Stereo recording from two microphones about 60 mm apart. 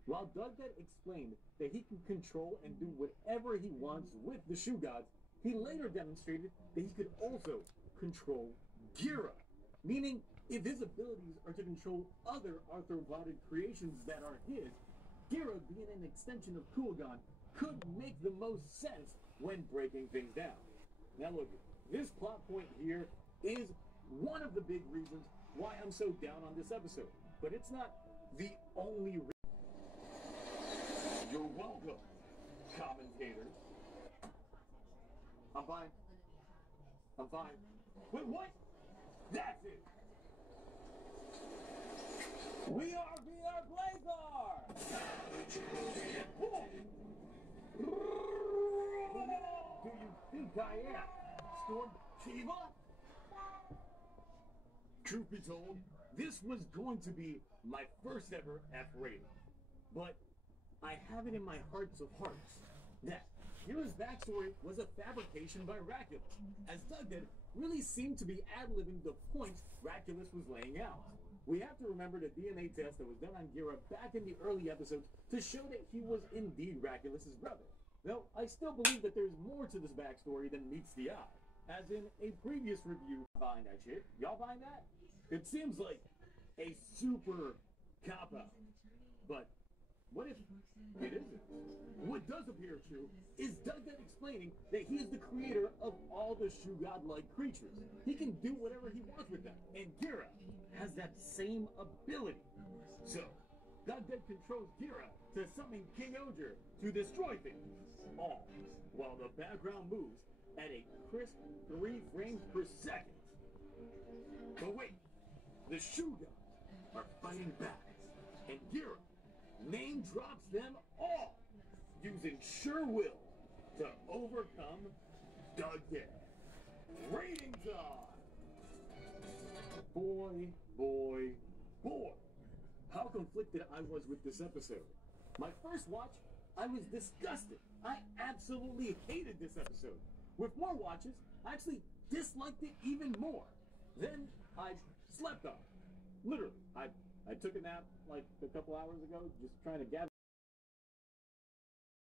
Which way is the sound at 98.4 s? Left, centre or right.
Centre.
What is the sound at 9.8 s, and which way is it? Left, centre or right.
Speech, centre.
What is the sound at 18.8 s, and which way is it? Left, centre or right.
Speech, right.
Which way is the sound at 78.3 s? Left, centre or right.
Left.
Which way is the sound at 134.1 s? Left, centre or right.
Centre.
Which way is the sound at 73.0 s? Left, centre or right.
Centre.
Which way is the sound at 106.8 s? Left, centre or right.
Left.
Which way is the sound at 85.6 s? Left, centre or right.
Centre.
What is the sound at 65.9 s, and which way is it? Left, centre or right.
Speech, centre.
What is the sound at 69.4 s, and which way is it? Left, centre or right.
Speech, right.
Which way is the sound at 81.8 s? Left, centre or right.
Centre.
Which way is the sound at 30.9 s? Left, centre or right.
Left.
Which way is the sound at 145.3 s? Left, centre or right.
Centre.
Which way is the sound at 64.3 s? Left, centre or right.
Centre.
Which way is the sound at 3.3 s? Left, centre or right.
Left.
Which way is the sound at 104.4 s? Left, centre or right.
Centre.